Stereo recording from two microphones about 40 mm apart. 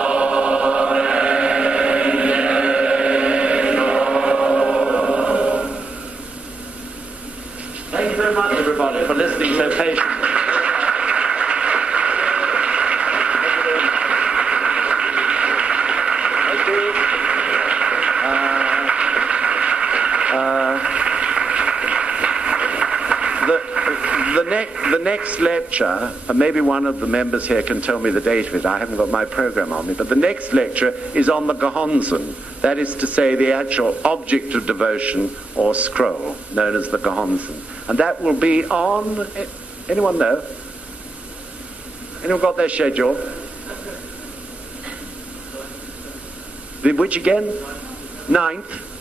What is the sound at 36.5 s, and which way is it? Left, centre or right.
A man's voice, centre.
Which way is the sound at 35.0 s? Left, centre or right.
Right.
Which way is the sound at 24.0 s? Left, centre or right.
Right.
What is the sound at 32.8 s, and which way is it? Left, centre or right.
Speech, right.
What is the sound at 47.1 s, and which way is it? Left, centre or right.
Speech, right.